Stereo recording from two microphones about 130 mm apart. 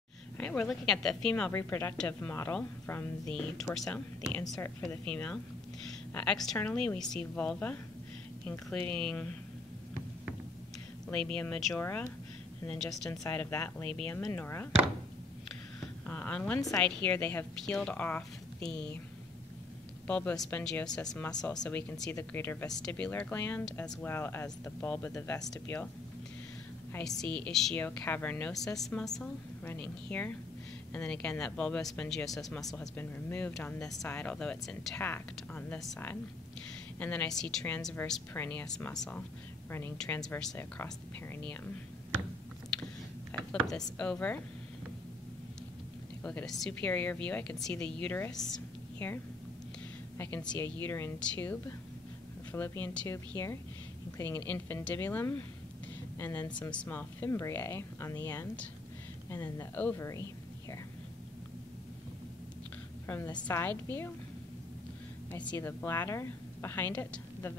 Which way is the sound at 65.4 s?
15° left (ahead or behind).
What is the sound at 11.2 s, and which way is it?
A woman's voice, 10° left (ahead or behind).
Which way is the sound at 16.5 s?
25° left (ahead or behind).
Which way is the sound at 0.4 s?
10° left (ahead or behind).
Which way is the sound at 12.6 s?
5° left (ahead or behind).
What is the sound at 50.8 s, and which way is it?
A woman's voice, 20° left (ahead or behind).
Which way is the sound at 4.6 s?
20° left (ahead or behind).